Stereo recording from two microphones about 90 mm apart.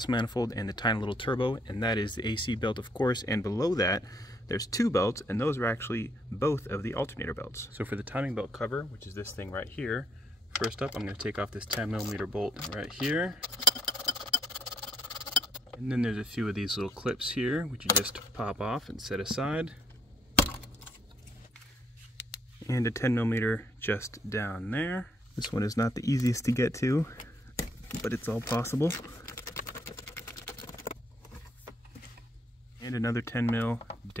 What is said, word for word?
manifold and the tiny little turbo, and that is the A C belt, of course, and below that there's two belts, and those are actually both of the alternator belts. So for the timing belt cover, which is this thing right here, first up I'm going to take off this ten millimeter bolt right here, and then there's a few of these little clips here which you just pop off and set aside, and a ten millimeter just down there. This one is not the easiest to get to, but it's all possible. And another ten mil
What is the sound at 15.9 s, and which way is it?
Speech, 10° right (ahead or behind).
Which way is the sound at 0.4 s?
45° left (ahead or behind).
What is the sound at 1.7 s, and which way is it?
Speech, 55° left (ahead or behind).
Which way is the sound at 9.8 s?
10° left (ahead or behind).